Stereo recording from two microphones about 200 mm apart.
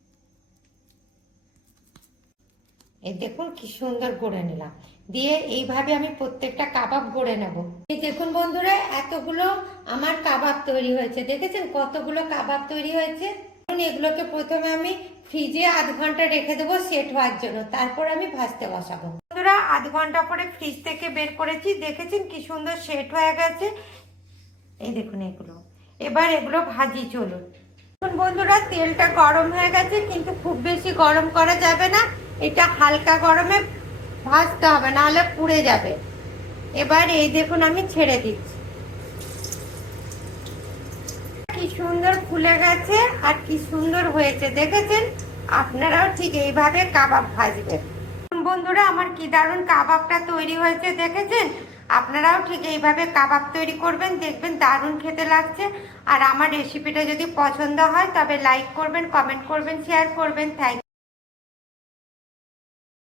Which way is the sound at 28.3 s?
10° right (ahead or behind).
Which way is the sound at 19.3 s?
5° left (ahead or behind).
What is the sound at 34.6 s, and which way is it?
A woman's voice, 5° right (ahead or behind).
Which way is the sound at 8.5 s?
20° left (ahead or behind).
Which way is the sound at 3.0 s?
30° right (ahead or behind).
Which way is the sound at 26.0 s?
5° left (ahead or behind).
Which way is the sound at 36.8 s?
5° right (ahead or behind).